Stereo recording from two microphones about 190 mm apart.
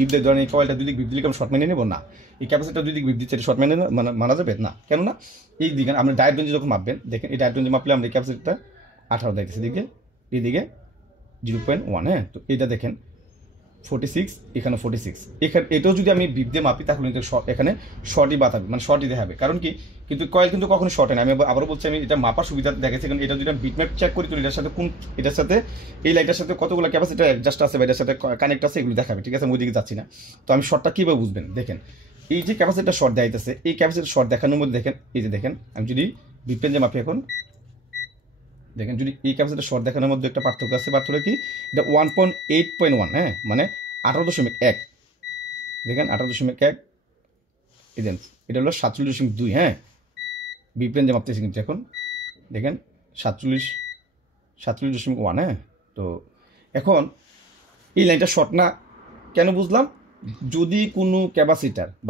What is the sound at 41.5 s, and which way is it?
Speech, 45° right (ahead or behind).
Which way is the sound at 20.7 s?
40° right (ahead or behind).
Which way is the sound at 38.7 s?
45° right (ahead or behind).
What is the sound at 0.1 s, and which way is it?
Speech, 40° right (ahead or behind).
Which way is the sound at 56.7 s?
60° right (ahead or behind).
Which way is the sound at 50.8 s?
45° right (ahead or behind).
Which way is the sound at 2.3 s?
30° right (ahead or behind).